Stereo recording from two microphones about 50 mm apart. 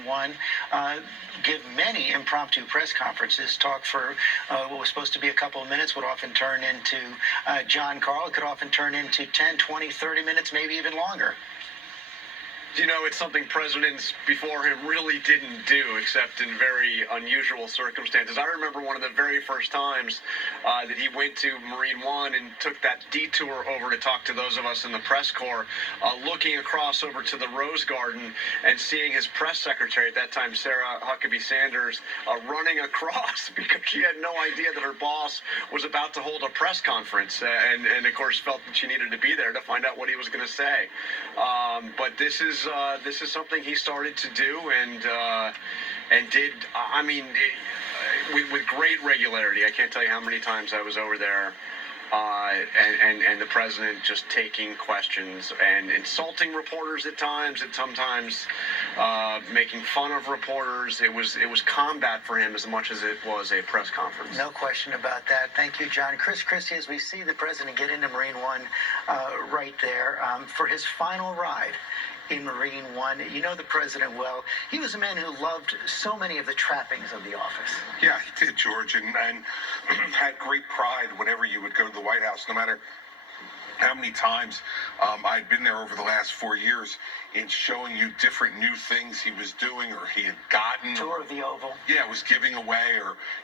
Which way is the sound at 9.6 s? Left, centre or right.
Right.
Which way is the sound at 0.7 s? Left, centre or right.
Right.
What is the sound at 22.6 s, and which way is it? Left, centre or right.
Speech, centre.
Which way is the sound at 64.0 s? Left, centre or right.
Left.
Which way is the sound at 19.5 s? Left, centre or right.
Centre.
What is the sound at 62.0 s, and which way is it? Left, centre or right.
Speech, centre.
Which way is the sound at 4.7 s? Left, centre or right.
Centre.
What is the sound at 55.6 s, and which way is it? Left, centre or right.
Speech, centre.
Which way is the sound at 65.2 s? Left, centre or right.
Right.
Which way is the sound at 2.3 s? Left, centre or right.
Right.